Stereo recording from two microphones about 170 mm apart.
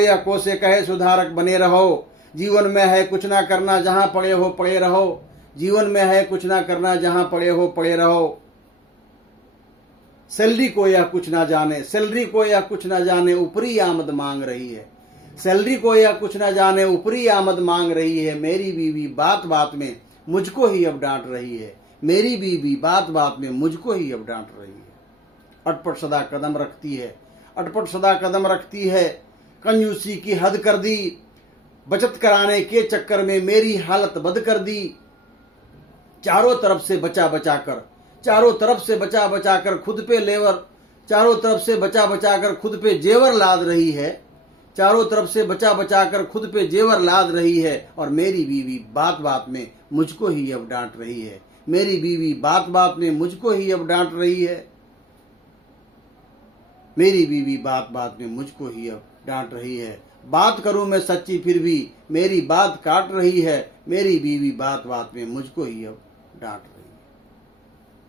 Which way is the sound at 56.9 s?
20° left (ahead or behind).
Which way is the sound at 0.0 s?
20° left (ahead or behind).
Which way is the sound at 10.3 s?
15° left (ahead or behind).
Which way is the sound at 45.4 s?
20° left (ahead or behind).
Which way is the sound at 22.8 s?
20° left (ahead or behind).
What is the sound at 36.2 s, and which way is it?
Speech, 20° left (ahead or behind).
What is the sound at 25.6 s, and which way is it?
Speech, 20° left (ahead or behind).